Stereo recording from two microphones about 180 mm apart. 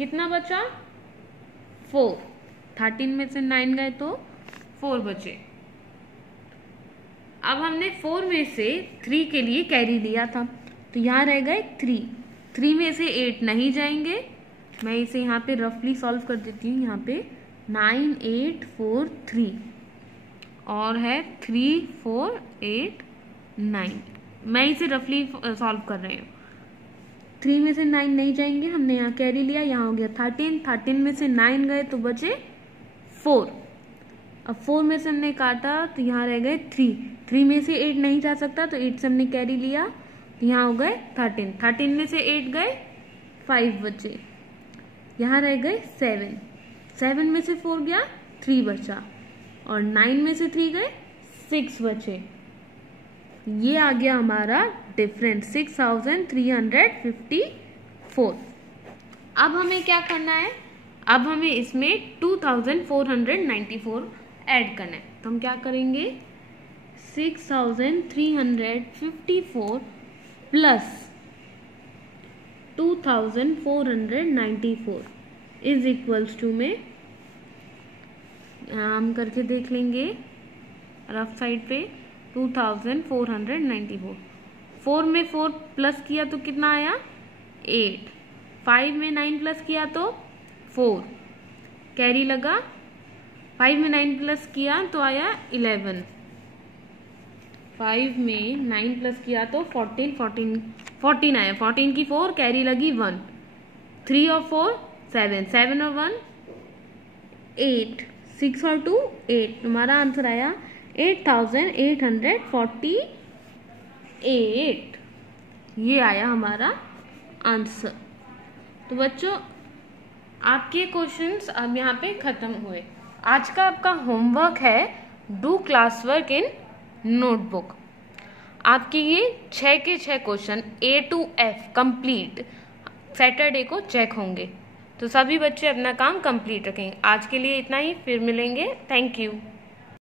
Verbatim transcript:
कितना बचा, four. Thirteen में से नाइन गए तो फोर बचे। अब हमने फोर में से थ्री के लिए कैरी लिया था, तो यहाँ रह गए थ्री। थ्री में से एट नहीं जाएंगे, मैं इसे यहाँ पे रफली सॉल्व कर देती हूँ। यहाँ पे नाइन एट फोर थ्री और है थ्री फोर एट नाइन, मैं इसे रफली सॉल्व कर रही हूँ। थ्री में से नाइन नहीं जाएंगे, हमने यहाँ कैरी लिया, यहाँ हो गया थर्टीन। थर्टीन में से नाइन गए तो बचे फोर। अब फोर में से हमने काटा तो यहाँ रह गए थ्री। थ्री में से एट नहीं जा सकता, तो एट से हमने कैरी लिया, तो यहाँ हो गए थर्टीन। थर्टीन में से एट गए, फाइव बचे। यहाँ रह गए सेवन। सेवन में से फोर गया, थ्री बचा। और नाइन में से थ्री गए, सिक्स बचे। ये आ गया हमारा difference, six thousand three hundred fifty four. अब हमें क्या करना है, अब हमें इसमें two thousand four hundred ninety four add करना है। तो हम क्या करेंगे, six thousand three hundred fifty four plus two thousand four hundred ninety four is equals to में हम करके देख लेंगे रफ साइड पे, two thousand four hundred ninety four. Four में फोर प्लस किया तो कितना आया, एट। फाइव में नाइन प्लस किया तो फोर, कैरी लगा। फाइव में नाइन प्लस किया तो आया इलेवन। फाइव में नाइन प्लस किया तो फोर्टीन, फोर्टीन फोर्टीन आया। फोर्टीन की फोर, कैरी लगी वन। थ्री और फोर सेवन, सेवन और वन एट, सिक्स और टू एट। हमारा आंसर आया eight thousand eight hundred forty eight. ये आया हमारा आंसर। तो बच्चों आपके क्वेश्चंस अब यहाँ पे खत्म हुए। आज का आपका होमवर्क है do class work in notebook. आपके ये छः के छः question A to F complete Saturday को चेक होंगे, तो सभी बच्चे अपना काम कंप्लीट रखेंगे। आज के लिए इतना ही, फिर मिलेंगे। Thank you.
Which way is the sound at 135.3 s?
10° right (ahead or behind).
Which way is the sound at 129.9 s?
Centre (ahead or behind).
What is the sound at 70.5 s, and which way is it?
Speech, 25° right (ahead or behind).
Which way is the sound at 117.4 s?
30° right (ahead or behind).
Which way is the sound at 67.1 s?
40° right (ahead or behind).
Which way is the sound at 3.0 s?
50° left (ahead or behind).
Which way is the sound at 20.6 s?
5° right (ahead or behind).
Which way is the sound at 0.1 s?
30° right (ahead or behind).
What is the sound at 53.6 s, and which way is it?
A woman's voice, 20° right (ahead or behind).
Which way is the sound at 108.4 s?
20° right (ahead or behind).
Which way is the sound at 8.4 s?
5° right (ahead or behind).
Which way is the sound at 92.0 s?
15° right (ahead or behind).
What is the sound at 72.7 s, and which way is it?
A woman's voice, 35° right (ahead or behind).